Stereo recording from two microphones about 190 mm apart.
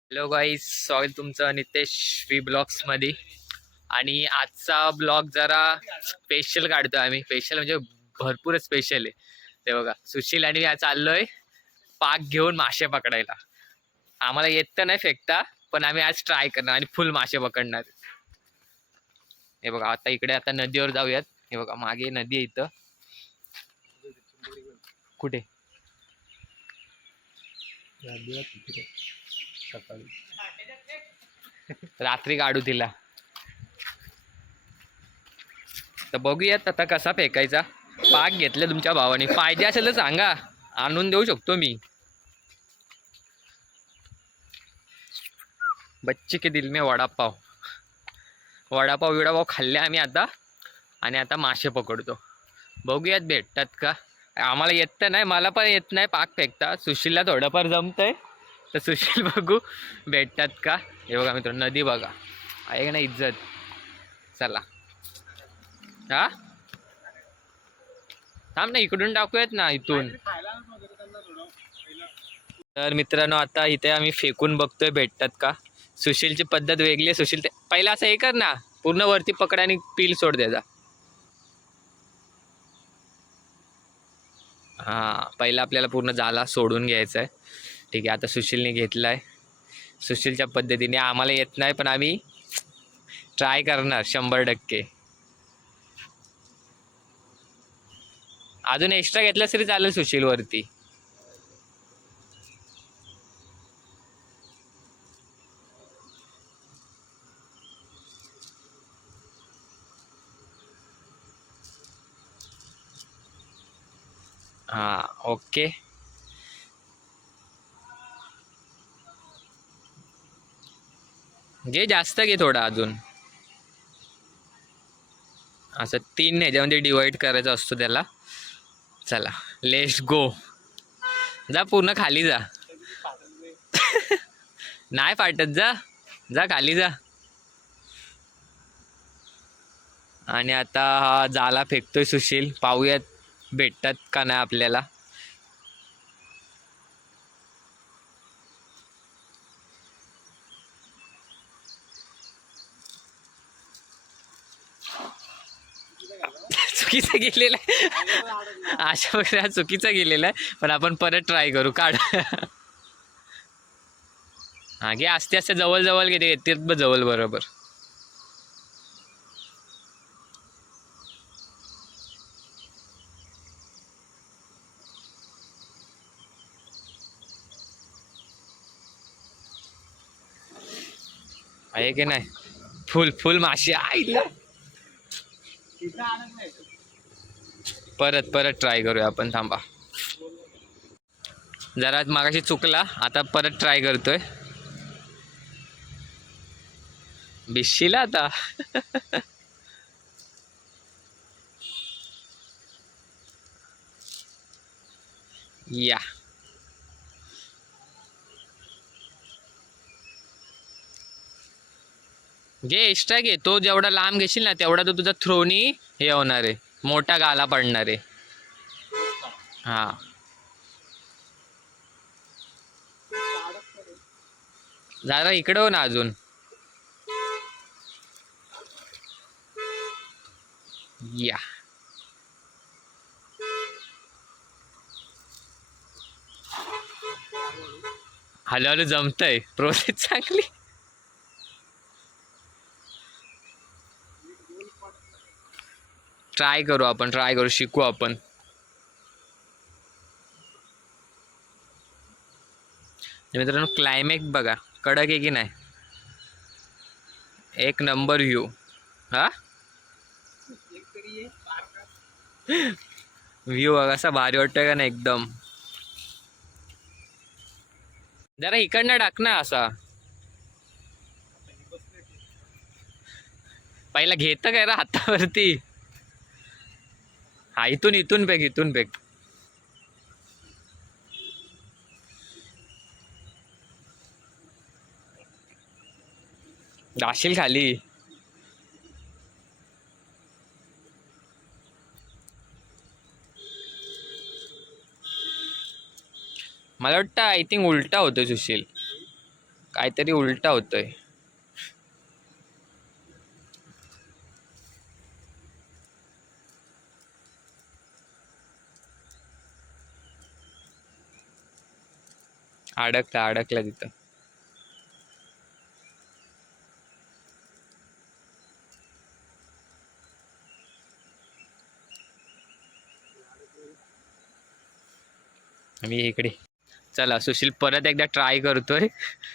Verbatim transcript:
Hello guys, स्वागत तुमचं Nitesh we ब्लॉग्समध्ये. आणि आजचा ब्लॉग जरा स्पेशल काढतो आम्ही. स्पेशल म्हणजे भरपूरच स्पेशल आहे. ते बघा, सुशील आणि मी चाललो आहे पाक घेऊन मासे पकडायला. आम्हाला येत तर नाही फेकता, पण आम्ही आज ट्राय करणार आणि फुल मासे पकडणार. हे बघा, आता इकडे आता नदीवर जाऊयात. हे बघा, मागे नदी आहे इथं. कुठे सकाळी रात्री काढू तिला. तर बघूयात आता कसा फेकायचा. पाक घेतले तुमच्या भावाने, पाहिजे असेल तर सांगा, आणून देऊ शकतो मी. बच्चे के दिल में वडापाव वडापाव विडापाव खाल्ले आम्ही आता. आणि आता मासे पकडतो. बघूयात भेटतात का. आम्हाला येत तर नाही, मला पण येत नाही पाक फेकता. सुशीलला थोडंफार जमतंय, तर सुशील बघू भेटतात का. हे बघा मित्र, नदी बघा, आहे का नाही इज्जत. चला हा थांब ना, इकडून टाकूयात ना इथून. तर मित्रांनो, आता इथे आम्ही फेकून बघतोय भेटतात का. सुशीलची पद्धत वेगळी आहे. सुशील पहिला असं हे कर ना, पूर्ण वरती पकड आणि पील सोड द्यायचा. हा, पहिला आपल्याला पूर्ण जाला सोडून घ्यायचा आहे. ठीक आहे, आता सुशीलने घेतला आहे सुशीलच्या पद्धतीने. आम्हाला येत नाही, पण आम्ही ट्राय करणार शंभर टक्के. अजून एक्स्ट्रा घेतला तरी चालेल सुशीलवरती. हां, ओके. घे, जास्त घे थोडा अजून. असं तीन ह्याच्यामध्ये डिवाइड करायचा असतो त्याला. चला, लेट्स गो. जा पूर्ण खाली जा. नाही फाटत, जा जा खाली जा. आणि आता हा जाला फेकतोय सुशील. पाहूयात भेटतात का नाही आपल्याला. चुकीचं गेलेलं आहे. अशा प्रकारे चुकीचं गेलेलं आहे, पण आपण परत ट्राय करू. काढ. हा घे, आस्ते आस्ते जवळ जवळ घेते येते ब जवळ बरोबर. आहे की नाही? फुल फुल माशी आईला. परत परत ट्राय करूया आपण. थांबा जरा मागाशी चुकला, आता परत ट्राय करतोय. भिशीला आता. या घे, एक्स्ट्रा घे. तो जेवढा लांब घेशील ना तेवढा तो तुझा थ्रोनी हे होणार आहे, मोठा गाला पडणार आहे. हा जरा इकडे हो ना अजून. या हळूहळू जमतंय, प्रोसेस चांगली. ट्राय करू आपण, ट्राय करू, शिकू आपण. मित्रांनो क्लायमॅक्स बघा, कडक आहे की नाही? एक नंबर व्ह्यू. हा व्ह्यू बघा कसा भारी वाटतोय का नाही एकदम. जरा इकडनं टाक ना असा. पहिला घेतं काय रा हातावरती. हा इथून इथून पेक, इथून पेक. जाशील खाली. मला वाटतं आय थिंक उलटा होतोय सुशील, काहीतरी उलटा होतोय. अडकला अडकला तिथं. मी इकडे. चला सुशील परत एकदा ट्राय करतोय.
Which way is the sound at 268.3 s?
5° left (ahead or behind).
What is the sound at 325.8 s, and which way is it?
Speech, 5° left (ahead or behind).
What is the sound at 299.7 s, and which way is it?
Speech, 5° right (ahead or behind).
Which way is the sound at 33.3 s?
15° right (ahead or behind).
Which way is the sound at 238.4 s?
Centre (ahead or behind).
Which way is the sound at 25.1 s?
20° left (ahead or behind).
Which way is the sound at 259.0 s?
5° right (ahead or behind).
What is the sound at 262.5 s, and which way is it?
Speech, 5° right (ahead or behind).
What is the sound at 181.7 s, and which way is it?
Speech, 10° right (ahead or behind).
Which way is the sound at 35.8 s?
Centre (ahead or behind).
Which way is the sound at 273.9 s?
Centre (ahead or behind).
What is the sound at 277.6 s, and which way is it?
Speech, 10° right (ahead or behind).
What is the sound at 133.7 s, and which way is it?
Throat clearing, centre (ahead or behind).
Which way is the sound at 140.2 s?
10° right (ahead or behind).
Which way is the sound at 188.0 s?
5° right (ahead or behind).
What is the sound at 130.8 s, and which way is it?
Vehicle, 5° left (ahead or behind).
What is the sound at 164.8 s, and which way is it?
Speech, centre (ahead or behind).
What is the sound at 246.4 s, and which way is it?
A man's voice, 5° right (ahead or behind).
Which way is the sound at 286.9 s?
5° right (ahead or behind).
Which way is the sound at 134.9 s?
5° right (ahead or behind).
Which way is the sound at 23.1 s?
5° left (ahead or behind).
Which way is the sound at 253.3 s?
10° left (ahead or behind).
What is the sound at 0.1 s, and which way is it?
Speech, centre (ahead or behind).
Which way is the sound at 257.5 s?
Centre (ahead or behind).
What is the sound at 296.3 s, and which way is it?
Speech, 5° right (ahead or behind).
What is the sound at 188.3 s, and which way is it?
Speech, centre (ahead or behind).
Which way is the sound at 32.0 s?
Centre (ahead or behind).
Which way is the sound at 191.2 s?
Centre (ahead or behind).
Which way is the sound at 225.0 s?
5° right (ahead or behind).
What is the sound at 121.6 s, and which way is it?
Speech, centre (ahead or behind).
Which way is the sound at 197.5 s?
Centre (ahead or behind).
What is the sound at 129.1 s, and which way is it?
Speech, 5° right (ahead or behind).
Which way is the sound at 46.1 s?
Centre (ahead or behind).